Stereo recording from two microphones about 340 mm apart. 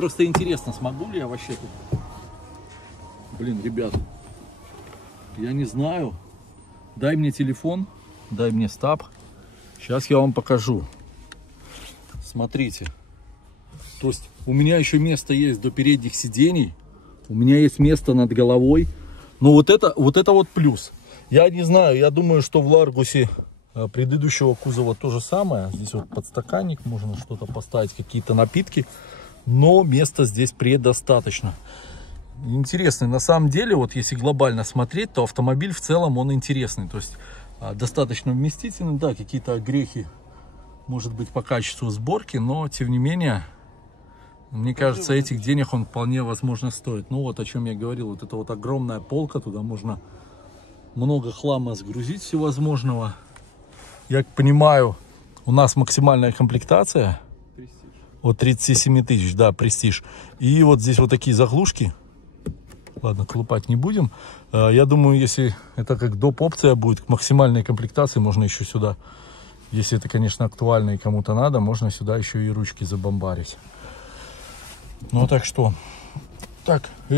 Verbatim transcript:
Просто интересно, смогу ли я вообще тут. Блин, ребят, я не знаю. Дай мне телефон, дай мне стаб. Сейчас я вам покажу. Смотрите. То есть у меня еще место есть до передних сидений. У меня есть место над головой. Но вот это вот, это вот плюс. Я не знаю, я думаю, что в Ларгусе предыдущего кузова то же самое. Здесь вот подстаканник, можно что-то поставить, какие-то напитки. Но места здесь предостаточно. Интересный, на самом деле, вот если глобально смотреть, то автомобиль в целом он интересный. То есть достаточно вместительный. Да, какие-то огрехи, может быть, по качеству сборки, но тем не менее, мне кажется, этих денег он вполне возможно стоит. Ну вот о чем я говорил, вот это вот огромная полка, туда можно много хлама сгрузить всевозможного. Я понимаю, у нас максимальная комплектация от тридцати семи тысяч, да, Prestige. И вот здесь вот такие заглушки. Ладно, колупать не будем. Я думаю, если это как доп. Опция будет к максимальной комплектации, можно еще сюда, если это, конечно, актуально и кому-то надо, можно сюда еще и ручки забомбарить. Ну так что, так.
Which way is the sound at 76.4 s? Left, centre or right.
Centre.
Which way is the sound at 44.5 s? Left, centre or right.
Centre.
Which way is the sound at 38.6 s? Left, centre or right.
Centre.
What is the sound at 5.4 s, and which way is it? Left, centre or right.
Speech, centre.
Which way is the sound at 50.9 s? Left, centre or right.
Centre.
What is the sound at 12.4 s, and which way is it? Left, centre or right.
Speech, left.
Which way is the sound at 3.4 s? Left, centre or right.
Centre.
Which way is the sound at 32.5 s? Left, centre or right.
Centre.